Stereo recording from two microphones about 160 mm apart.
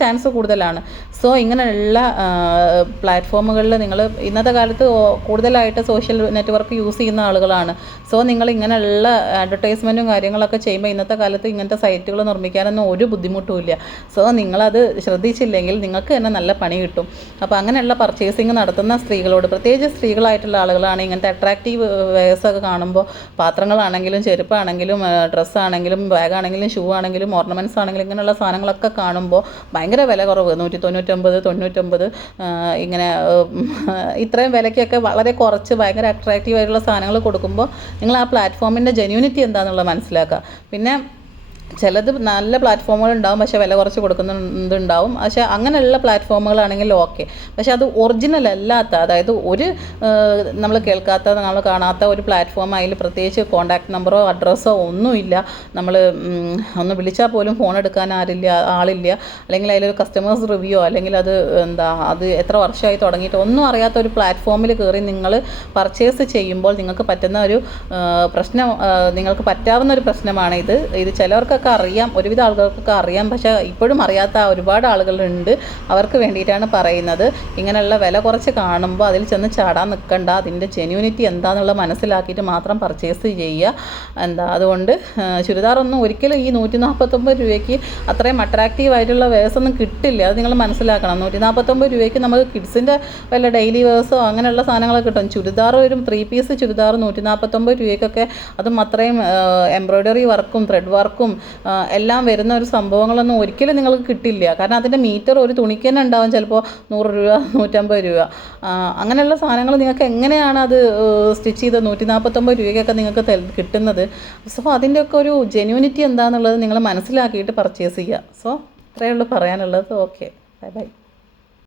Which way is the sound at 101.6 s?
20° right (ahead or behind).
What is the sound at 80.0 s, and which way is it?
Speech, 20° right (ahead or behind).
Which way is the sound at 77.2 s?
20° right (ahead or behind).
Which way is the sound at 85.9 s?
20° right (ahead or behind).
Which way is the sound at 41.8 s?
25° right (ahead or behind).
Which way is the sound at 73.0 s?
20° right (ahead or behind).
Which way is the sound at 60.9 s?
25° right (ahead or behind).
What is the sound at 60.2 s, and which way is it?
Speech, 20° right (ahead or behind).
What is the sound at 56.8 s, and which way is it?
Speech, 20° right (ahead or behind).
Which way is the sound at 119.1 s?
20° right (ahead or behind).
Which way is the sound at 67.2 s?
20° right (ahead or behind).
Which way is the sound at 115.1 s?
20° right (ahead or behind).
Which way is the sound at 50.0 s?
20° right (ahead or behind).